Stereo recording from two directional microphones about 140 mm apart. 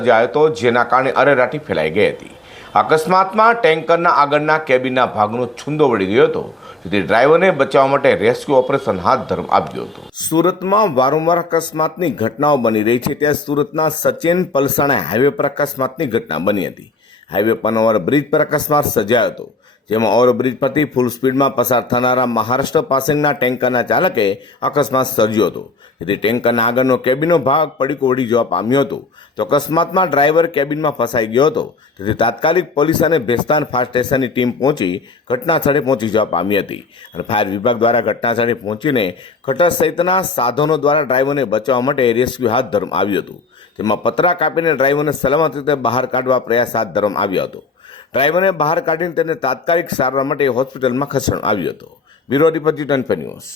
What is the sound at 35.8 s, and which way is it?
A man's voice, 30° left (ahead or behind).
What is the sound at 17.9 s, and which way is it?
A man's voice, 35° left (ahead or behind).